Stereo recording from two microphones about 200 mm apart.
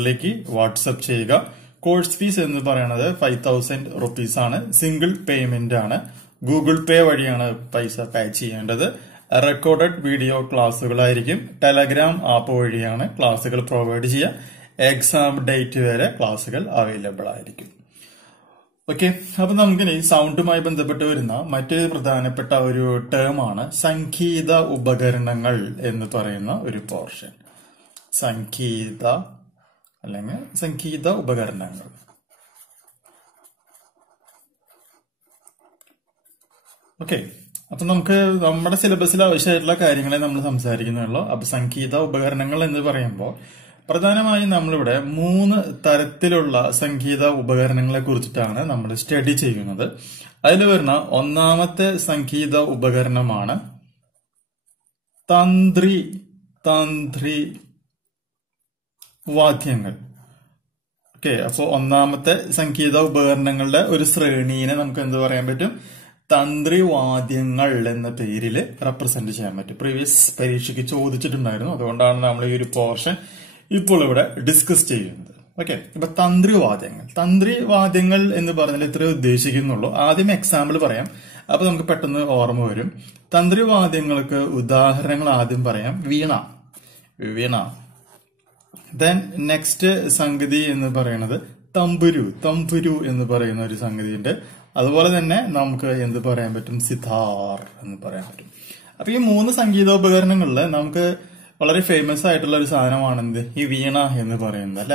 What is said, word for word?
ിലേക്ക് WhatsApp ചെയ്യുക. Course fees എന്ന് പറയുന്നത് ഫൈവ് തൗസൻഡ് റുപ്പീസ് ആണ്. സിംഗിൾ പേയ്മെന്റ് ആണ്. ഗൂഗിൾ പേ വഴിയാണ് പൈസ പേ ചെയ്യേണ്ടത്. Recorded video ക്ലാസ്സുകളായിരിക്കും. ടെലഗ്രാം ആപ്പ് വഴിയാണ് ക്ലാസ്സുകൾ പ്രൊവൈഡ് ചെയ്യുക. എക്സാം ഡേറ്റ് വരെ ക്ലാസ്സുകൾ അവൈലബിൾ ആയിരിക്കും. ഓക്കെ, അപ്പൊ നമുക്കിനി സൗണ്ടുമായി ബന്ധപ്പെട്ട് വരുന്ന മറ്റൊരു പ്രധാനപ്പെട്ട ഒരു ടേം ആണ് സംഗീത ഉപകരണങ്ങൾ എന്ന് പറയുന്ന ഒരു പോർഷൻ. സംഗീത അല്ലെങ്കിൽ സംഗീത ഉപകരണങ്ങൾ. ഓക്കെ, അപ്പൊ നമുക്ക് നമ്മുടെ സിലബസിൽ ആവശ്യമായിട്ടുള്ള കാര്യങ്ങളെ നമ്മൾ സംസാരിക്കുന്നുള്ളൂ. അപ്പൊ സംഗീത ഉപകരണങ്ങൾ എന്ന് പറയുമ്പോൾ പ്രധാനമായും നമ്മളിവിടെ മൂന്ന് തരത്തിലുള്ള സംഗീത ഉപകരണങ്ങളെ കുറിച്ചിട്ടാണ് നമ്മൾ സ്റ്റഡി ചെയ്യുന്നത്. അതിൽ വരുന്ന ഒന്നാമത്തെ സംഗീത ഉപകരണമാണ് തന്ത്രി തന്ത്രി വാദ്യങ്ങൾ. ഓക്കെ, അപ്പൊ ഒന്നാമത്തെ സംഗീത ഉപകരണങ്ങളുടെ ഒരു ശ്രേണിയെ നമുക്ക് എന്ത് പറയാൻ പറ്റും? തന്ത്രിവാദ്യങ്ങൾ എന്ന പേരിൽ റെപ്രസെന്റ് ചെയ്യാൻ പറ്റും. പ്രീവിയസ് പരീക്ഷയ്ക്ക് ചോദിച്ചിട്ടുണ്ടായിരുന്നു. അതുകൊണ്ടാണ് നമ്മൾ ഈ ഒരു പോർഷൻ ഇപ്പോൾ ഇവിടെ ഡിസ്കസ് ചെയ്യുന്നത്. ഓക്കെ, ഇപ്പൊ തന്ത്രിവാദ്യങ്ങൾ തന്ത്രിവാദ്യങ്ങൾ എന്ന് പറഞ്ഞാൽ ഇത്രേ ഉദ്ദേശിക്കുന്നുള്ളൂ. ആദ്യം എക്സാമ്പിൾ പറയാം, അപ്പൊ നമുക്ക് പെട്ടെന്ന് ഓർമ്മ വരും. തന്ത്രിവാദ്യങ്ങൾക്ക് ഉദാഹരണങ്ങൾ ആദ്യം പറയാം. വീണ വീണ ദെൻ നെക്സ്റ്റ് സംഗതി എന്ന് പറയുന്നത് തമ്പുരു തമ്പുരു എന്ന് പറയുന്ന ഒരു സംഗതിയുണ്ട്. അതുപോലെ തന്നെ നമുക്ക് എന്ത് പറയാൻ പറ്റും? സിതാർ എന്ന് പറയാൻ പറ്റും. അപ്പൊ ഈ മൂന്ന് സംഗീതോപകരണങ്ങളില് നമുക്ക് വളരെ ഫേമസ് ആയിട്ടുള്ള ഒരു സാധനമാണ് എന്ത്? ഈ വീണ എന്ന് പറയുന്നത് അല്ലെ.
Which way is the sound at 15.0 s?
35° right (ahead or behind).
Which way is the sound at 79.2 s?
45° right (ahead or behind).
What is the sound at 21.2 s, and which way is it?
Speech, 40° right (ahead or behind).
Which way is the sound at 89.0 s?
45° right (ahead or behind).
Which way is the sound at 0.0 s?
40° right (ahead or behind).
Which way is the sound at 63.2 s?
45° right (ahead or behind).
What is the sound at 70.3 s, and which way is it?
Music, 40° right (ahead or behind).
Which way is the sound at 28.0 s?
40° right (ahead or behind).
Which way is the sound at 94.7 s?
45° right (ahead or behind).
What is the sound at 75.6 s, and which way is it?
Speech, 35° right (ahead or behind).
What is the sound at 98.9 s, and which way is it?
A man's voice, 40° right (ahead or behind).